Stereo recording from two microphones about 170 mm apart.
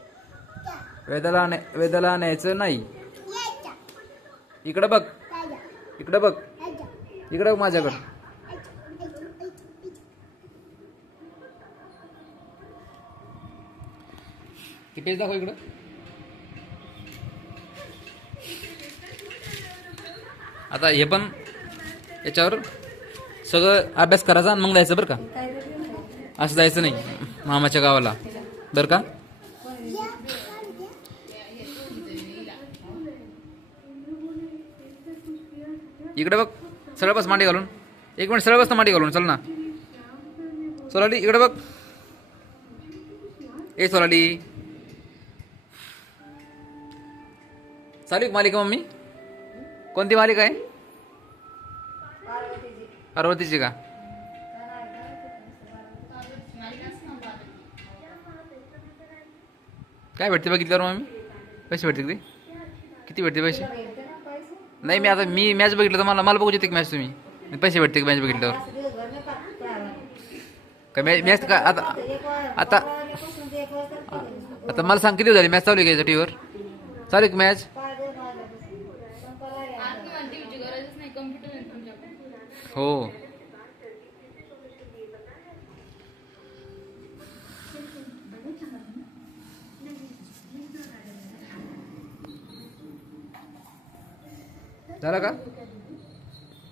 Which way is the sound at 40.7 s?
20° left (ahead or behind).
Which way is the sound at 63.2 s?
15° left (ahead or behind).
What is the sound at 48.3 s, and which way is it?
A man's voice, 25° left (ahead or behind).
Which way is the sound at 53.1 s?
15° left (ahead or behind).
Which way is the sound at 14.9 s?
50° left (ahead or behind).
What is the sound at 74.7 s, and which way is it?
A man's voice, 25° left (ahead or behind).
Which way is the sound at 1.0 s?
15° left (ahead or behind).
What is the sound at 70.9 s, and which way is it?
A man's voice, 15° left (ahead or behind).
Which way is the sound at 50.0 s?
15° left (ahead or behind).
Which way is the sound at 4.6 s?
10° left (ahead or behind).